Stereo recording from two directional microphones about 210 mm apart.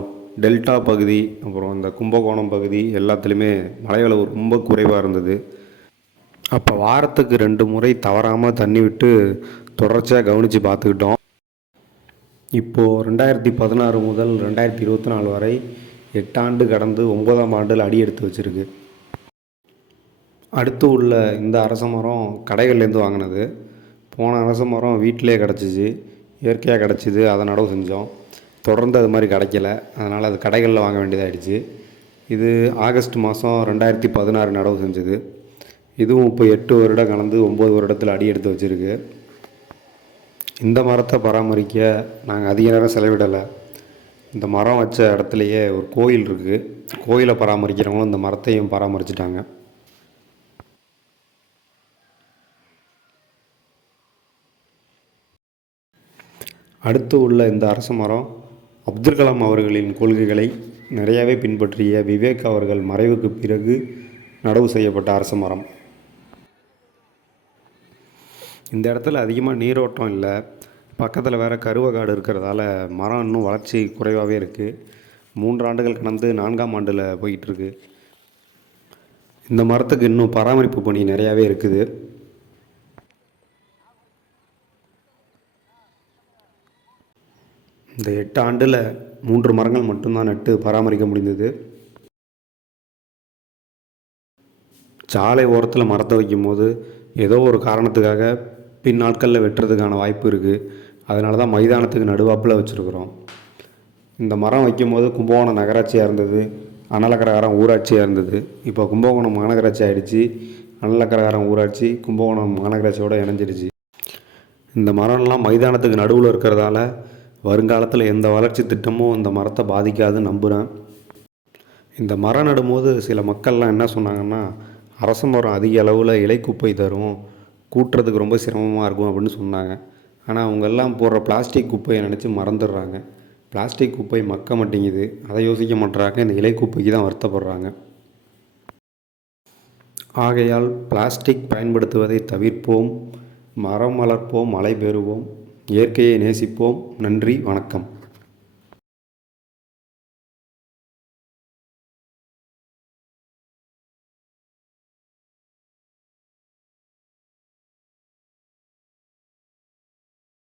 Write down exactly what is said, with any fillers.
Delta பகுதி அப்புறம் இந்த கும்பகோணம் பகுதி எல்லாத்துலேயுமே மழையளவு ரொம்ப குறைவாக இருந்தது. அப்போ வாரத்துக்கு ரெண்டு முறை தவறாமல் தண்ணி விட்டு தொடர்ச்சியாக கவனித்து பார்த்துக்கிட்டோம். இப்போது ரெண்டாயிரத்தி பதினாறு முதல் ரெண்டாயிரத்தி இருபத்தி நாலு வரை எட்டு ஆண்டு கடந்து ஒன்பதாம் ஆண்டில் அடி எடுத்து வச்சுருக்கு. அடுத்து உள்ள இந்த அரச மரம் கடைகள்லேருந்து வாங்கினது. போன அரச மரம் வீட்டிலே கிடச்சிச்சு, இயற்கையாக கிடச்சிது, அதை நடவு செஞ்சோம். தொடர்ந்து அது மாதிரி கிடைக்கல, அதனால் அது கடைகளில் வாங்க வேண்டியதாகிடுச்சு. இது ஆகஸ்ட் மாதம் ரெண்டாயிரத்தி பதினாறு நடவு செஞ்சது. இதுவும் இப்போ எட்டு வருடம் கலந்து ஒம்பது வருடத்தில் அடி எடுத்து வச்சுருக்கு. இந்த மரத்தை பராமரிக்க நாங்கள் அதிக நேரம் செலவிடலை. இந்த மரம் வச்ச இடத்துலையே ஒரு கோயில் இருக்குது, கோயிலை பராமரிக்கிறவங்களும் இந்த மரத்தையும் பராமரிச்சிட்டாங்க. அடுத்து உள்ள இந்த அரச மரம் அப்துல் கலாம் அவர்களின் கொள்கைகளை நிறையாவே பின்பற்றிய விவேக் அவர்கள் மறைவுக்கு பிறகு நடவு செய்யப்பட்ட அரச மரம். இந்த இடத்துல அதிகமாக நீரோட்டம் இல்லை, பக்கத்தில் வேறு கருவக்காடு இருக்கிறதால மரம் இன்னும் வளர்ச்சி குறைவாகவே இருக்குது. மூன்று ஆண்டுகள் கடந்து நான்காம் ஆண்டில் போயிட்டுருக்கு. இந்த மரத்துக்கு இன்னும் பராமரிப்பு பணி நிறையாவே இருக்குது. இந்த எட்டு ஆண்டில் மூன்று மரங்கள் மட்டும்தான் நட்டு பராமரிக்க முடிந்தது. சாலை ஓரத்தில் மரத்தை வைக்கும் போது ஏதோ ஒரு காரணத்துக்காக பின் நாட்களில் வெட்டுறதுக்கான வாய்ப்பு இருக்குது. அதனால தான் மைதானத்துக்கு நடுவாப்பில் வச்சுருக்குறோம். இந்த மரம் வைக்கும்போது கும்பகோணம் நகராட்சியாக இருந்தது, அனலக்கரகாரம் ஊராட்சியாக இருந்தது. இப்போ கும்பகோணம் மாநகராட்சி ஆகிடுச்சு. அனலக்கரகாரம் ஊராட்சி கும்பகோணம் மாநகராட்சியோடு இணைஞ்சிடுச்சு. இந்த மரம்லாம் மைதானத்துக்கு நடுவில் இருக்கிறதால வருங்காலத்தில் எந்த வளர்ச்சி திட்டமும் இந்த மரத்தை பாதிக்காதுன்னு நம்புகிறேன். இந்த மரம் நடும்போது சில மக்கள்லாம் என்ன சொன்னாங்கன்னா, அரச மரம் அதிக அளவில் இலை குப்பை தரும், கூட்டுறதுக்கு ரொம்ப சிரமமாக இருக்கும் அப்படின்னு சொன்னாங்க. ஆனால் அவங்கெல்லாம் போடுற பிளாஸ்டிக் குப்பையை நினச்சி மறந்துடுறாங்க. பிளாஸ்டிக் குப்பை மக்க மாட்டேங்குது, அதை யோசிக்க மாட்டுறாங்க. இந்த இலை குப்பைக்கு தான் வருத்தப்படுறாங்க. ஆகையால் பிளாஸ்டிக் பயன்படுத்துவதை தவிர்ப்போம், மரம் வளர்ப்போம், மழை பெறுவோம், இயற்கையை நேசிப்போம். நன்றி, வணக்கம்.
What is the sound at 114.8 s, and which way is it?
A man's voice, 50° right (ahead or behind).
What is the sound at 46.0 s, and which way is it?
Speech, 40° right (ahead or behind).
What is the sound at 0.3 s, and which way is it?
A man's voice, 50° right (ahead or behind).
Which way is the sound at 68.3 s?
45° right (ahead or behind).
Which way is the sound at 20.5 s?
50° right (ahead or behind).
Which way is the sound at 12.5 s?
45° right (ahead or behind).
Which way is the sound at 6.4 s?
55° right (ahead or behind).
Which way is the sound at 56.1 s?
50° right (ahead or behind).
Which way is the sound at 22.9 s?
45° right (ahead or behind).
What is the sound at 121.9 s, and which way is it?
A man's voice, 50° right (ahead or behind).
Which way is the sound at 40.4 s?
50° right (ahead or behind).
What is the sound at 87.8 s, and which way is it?
A man's voice, 45° right (ahead or behind).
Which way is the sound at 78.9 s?
45° right (ahead or behind).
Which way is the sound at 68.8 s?
50° right (ahead or behind).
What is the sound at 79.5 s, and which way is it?
Speech, 45° right (ahead or behind).